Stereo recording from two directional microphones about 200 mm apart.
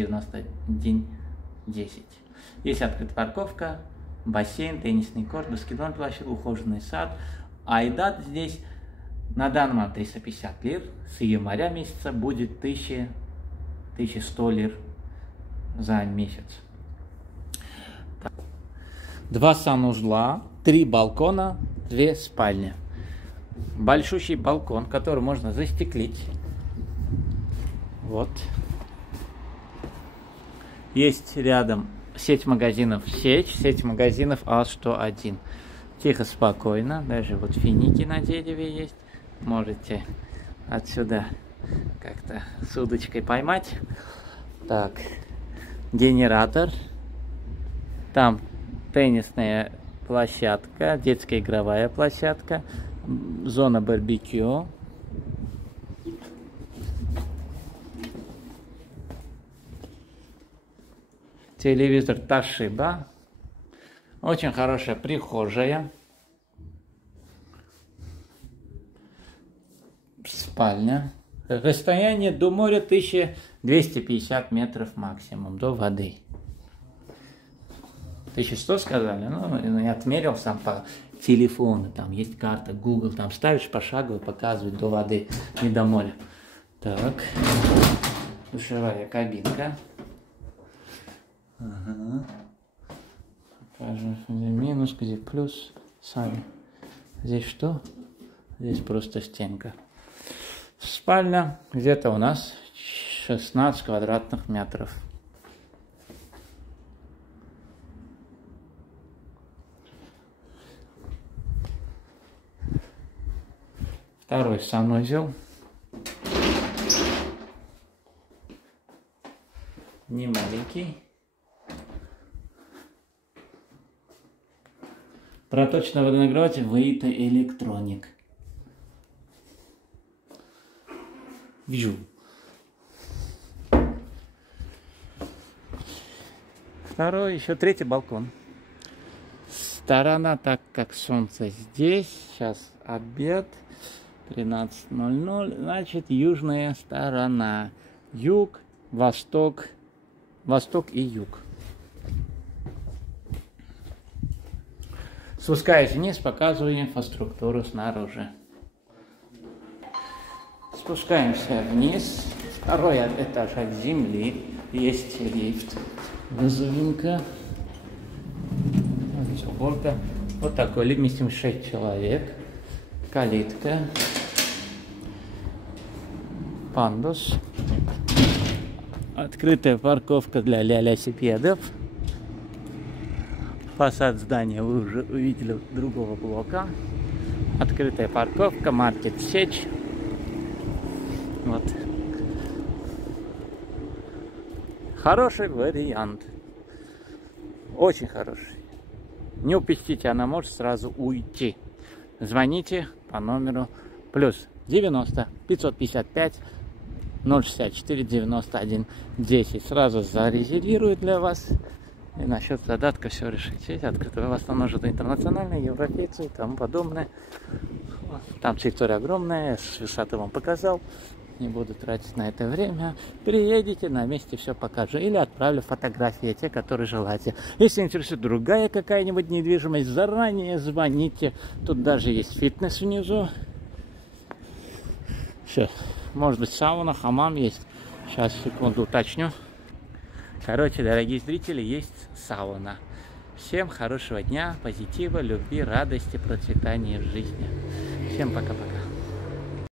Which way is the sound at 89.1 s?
5° right (ahead or behind).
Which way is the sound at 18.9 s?
15° right (ahead or behind).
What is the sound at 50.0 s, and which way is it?
Speech, 10° right (ahead or behind).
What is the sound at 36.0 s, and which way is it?
A man's voice, 15° right (ahead or behind).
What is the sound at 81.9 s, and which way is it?
Speech, 60° right (ahead or behind).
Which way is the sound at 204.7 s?
25° right (ahead or behind).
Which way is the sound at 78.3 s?
20° right (ahead or behind).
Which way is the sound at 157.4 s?
10° right (ahead or behind).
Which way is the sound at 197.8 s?
15° right (ahead or behind).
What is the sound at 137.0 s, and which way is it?
Speech, 15° right (ahead or behind).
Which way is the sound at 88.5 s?
20° right (ahead or behind).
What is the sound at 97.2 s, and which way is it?
Speech, 25° right (ahead or behind).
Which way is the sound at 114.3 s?
10° right (ahead or behind).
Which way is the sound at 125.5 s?
40° right (ahead or behind).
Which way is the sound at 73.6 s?
15° right (ahead or behind).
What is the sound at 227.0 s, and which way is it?
Speech, 15° right (ahead or behind).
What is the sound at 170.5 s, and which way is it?
A man's voice, 10° right (ahead or behind).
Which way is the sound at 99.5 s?
10° right (ahead or behind).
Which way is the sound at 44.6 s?
15° right (ahead or behind).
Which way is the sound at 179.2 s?
35° right (ahead or behind).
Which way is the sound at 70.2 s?
20° right (ahead or behind).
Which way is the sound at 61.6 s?
5° right (ahead or behind).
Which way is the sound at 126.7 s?
25° right (ahead or behind).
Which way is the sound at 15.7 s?
10° right (ahead or behind).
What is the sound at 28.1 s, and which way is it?
A man's voice, 10° right (ahead or behind).